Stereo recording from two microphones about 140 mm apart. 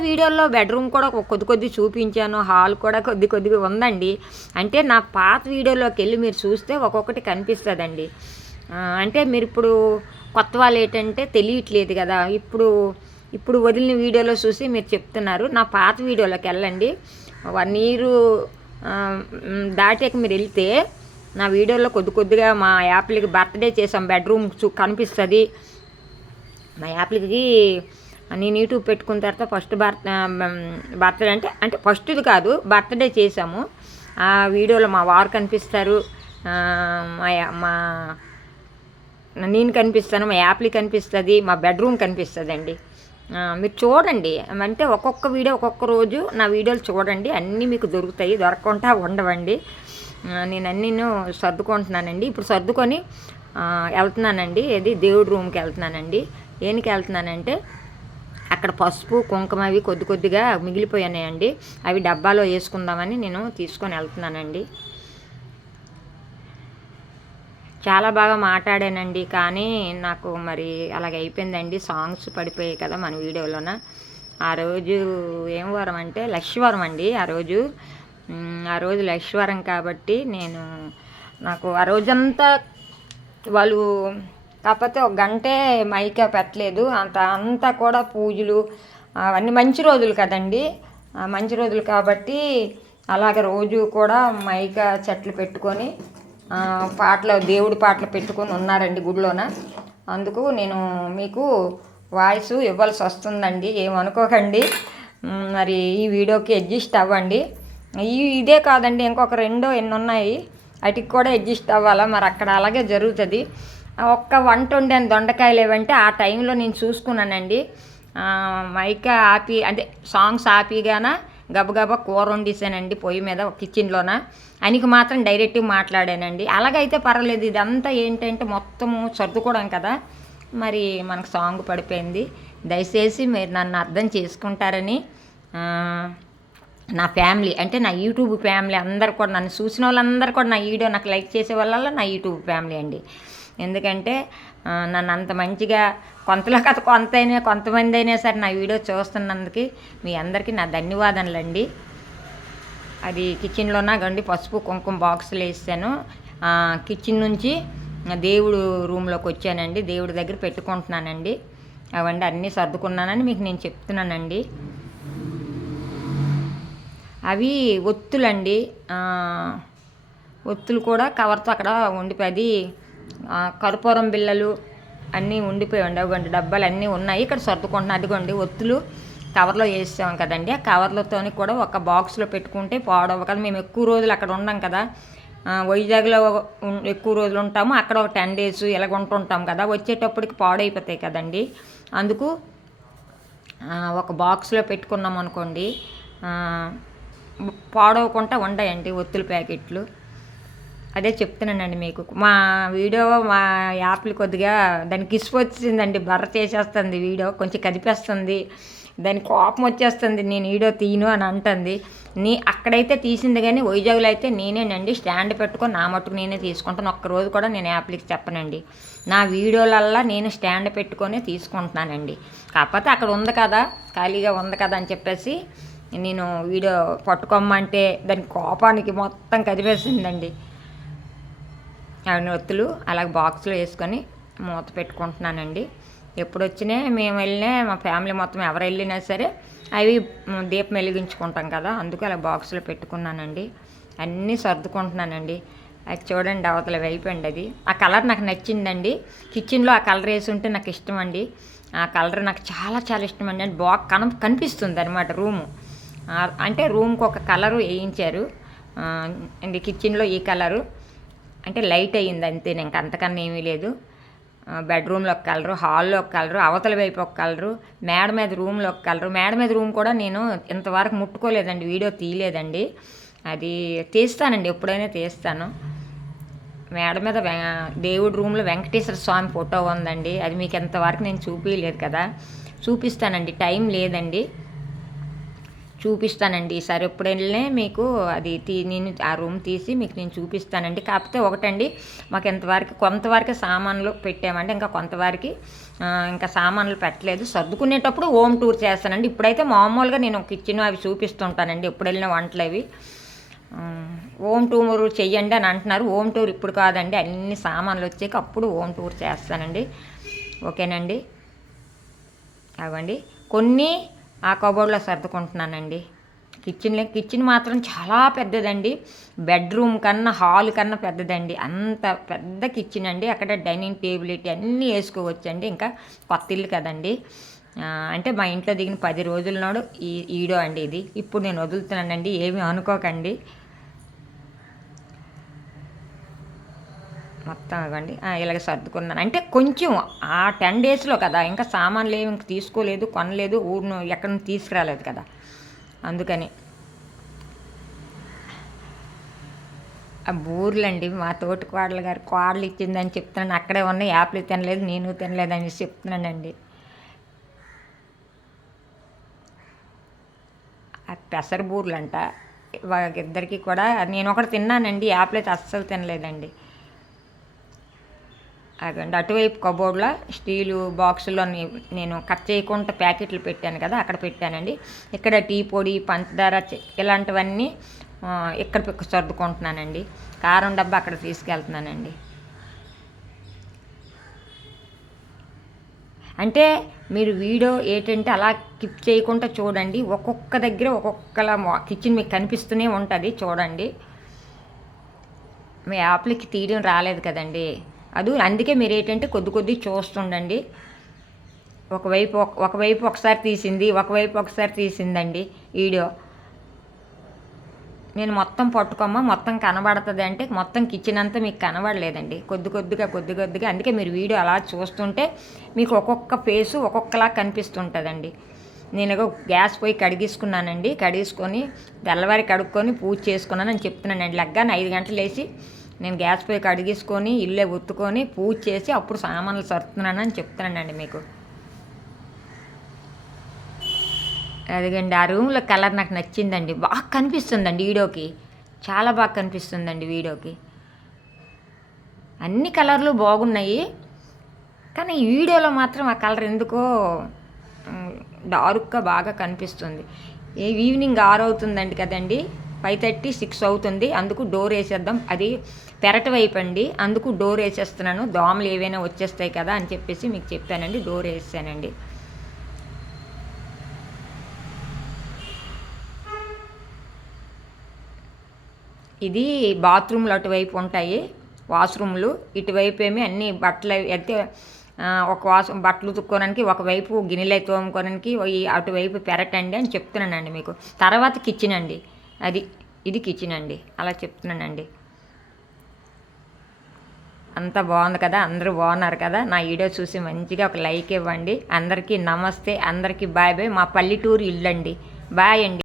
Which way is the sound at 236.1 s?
Centre (ahead or behind).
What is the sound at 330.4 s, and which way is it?
A woman's voice, centre (ahead or behind).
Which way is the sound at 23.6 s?
5° right (ahead or behind).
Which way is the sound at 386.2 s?
5° right (ahead or behind).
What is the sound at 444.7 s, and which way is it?
A woman's voice, 5° right (ahead or behind).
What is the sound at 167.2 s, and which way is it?
A woman's voice, centre (ahead or behind).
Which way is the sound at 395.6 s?
5° right (ahead or behind).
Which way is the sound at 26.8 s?
15° right (ahead or behind).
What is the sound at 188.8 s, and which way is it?
A woman's voice, 5° left (ahead or behind).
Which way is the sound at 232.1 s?
5° left (ahead or behind).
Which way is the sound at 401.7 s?
5° right (ahead or behind).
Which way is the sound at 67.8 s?
10° right (ahead or behind).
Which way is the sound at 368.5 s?
Centre (ahead or behind).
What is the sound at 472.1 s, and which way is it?
Speech, centre (ahead or behind).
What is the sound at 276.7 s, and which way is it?
Speech, centre (ahead or behind).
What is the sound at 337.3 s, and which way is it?
A woman's voice, centre (ahead or behind).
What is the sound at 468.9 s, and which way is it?
A woman's voice, centre (ahead or behind).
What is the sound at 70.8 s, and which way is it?
A woman's voice, 10° right (ahead or behind).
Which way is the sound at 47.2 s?
5° right (ahead or behind).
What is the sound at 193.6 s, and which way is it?
A woman's voice, centre (ahead or behind).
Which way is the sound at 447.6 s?
Centre (ahead or behind).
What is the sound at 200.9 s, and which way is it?
A woman's voice, centre (ahead or behind).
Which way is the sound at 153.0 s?
Centre (ahead or behind).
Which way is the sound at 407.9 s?
5° right (ahead or behind).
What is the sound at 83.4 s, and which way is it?
A woman's voice, 5° right (ahead or behind).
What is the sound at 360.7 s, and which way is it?
A woman's voice, 5° right (ahead or behind).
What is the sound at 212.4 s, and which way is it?
A woman's voice, 5° right (ahead or behind).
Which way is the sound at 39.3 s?
10° right (ahead or behind).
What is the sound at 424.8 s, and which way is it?
A woman's voice, centre (ahead or behind).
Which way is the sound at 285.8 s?
5° right (ahead or behind).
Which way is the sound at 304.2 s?
Centre (ahead or behind).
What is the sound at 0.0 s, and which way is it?
Speech, centre (ahead or behind).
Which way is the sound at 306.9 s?
Centre (ahead or behind).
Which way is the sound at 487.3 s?
10° right (ahead or behind).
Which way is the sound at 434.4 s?
Centre (ahead or behind).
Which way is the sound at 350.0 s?
Centre (ahead or behind).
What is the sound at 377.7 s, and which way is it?
A woman's voice, centre (ahead or behind).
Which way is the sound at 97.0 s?
5° left (ahead or behind).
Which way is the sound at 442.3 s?
5° right (ahead or behind).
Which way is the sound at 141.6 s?
Centre (ahead or behind).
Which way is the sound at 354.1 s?
Centre (ahead or behind).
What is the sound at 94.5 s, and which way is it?
A woman's voice, centre (ahead or behind).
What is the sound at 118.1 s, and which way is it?
A woman's voice, 5° right (ahead or behind).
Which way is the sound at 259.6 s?
Centre (ahead or behind).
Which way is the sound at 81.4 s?
15° right (ahead or behind).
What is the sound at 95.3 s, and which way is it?
A woman's voice, 15° left (ahead or behind).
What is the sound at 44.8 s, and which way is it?
Speech, 15° right (ahead or behind).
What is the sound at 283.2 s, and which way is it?
A woman's voice, centre (ahead or behind).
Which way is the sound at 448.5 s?
Centre (ahead or behind).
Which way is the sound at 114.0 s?
10° right (ahead or behind).